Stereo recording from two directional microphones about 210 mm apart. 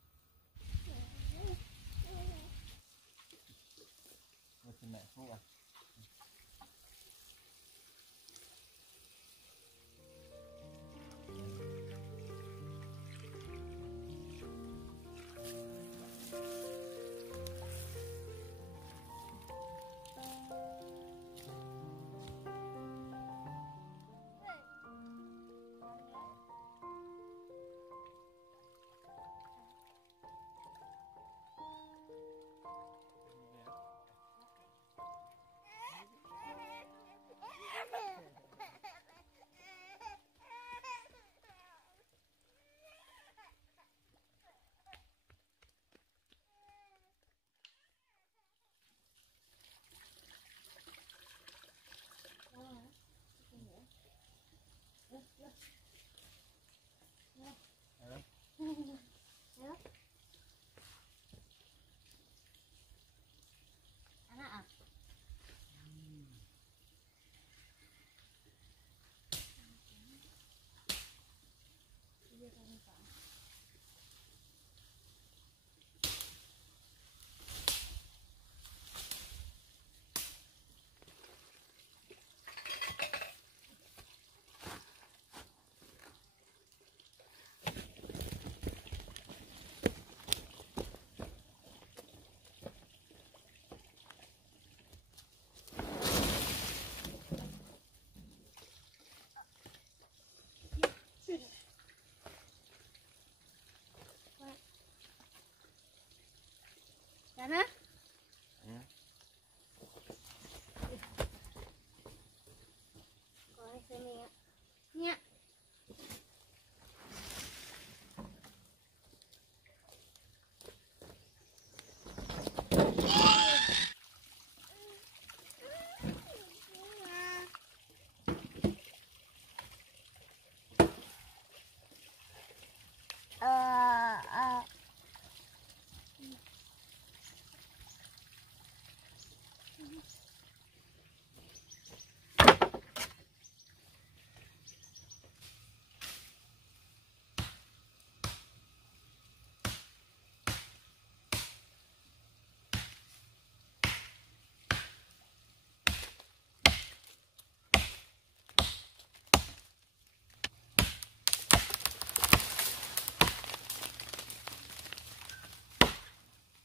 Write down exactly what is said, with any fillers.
Một mẹ không à? Anak ah. Iya kan Pak. Sana? Ya. Coi xem nè. Nha. Ờ ờ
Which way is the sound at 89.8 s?
50° right (ahead or behind).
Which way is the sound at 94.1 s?
10° left (ahead or behind).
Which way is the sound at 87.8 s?
45° right (ahead or behind).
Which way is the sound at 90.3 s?
35° right (ahead or behind).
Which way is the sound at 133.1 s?
10° left (ahead or behind).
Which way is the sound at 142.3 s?
5° left (ahead or behind).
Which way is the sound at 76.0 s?
25° right (ahead or behind).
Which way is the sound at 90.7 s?
5° right (ahead or behind).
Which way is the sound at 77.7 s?
15° right (ahead or behind).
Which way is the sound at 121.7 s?
20° right (ahead or behind).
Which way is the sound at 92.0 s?
Centre (ahead or behind).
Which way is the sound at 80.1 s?
20° right (ahead or behind).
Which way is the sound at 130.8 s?
50° right (ahead or behind).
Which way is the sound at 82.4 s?
45° left (ahead or behind).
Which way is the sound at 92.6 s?
5° left (ahead or behind).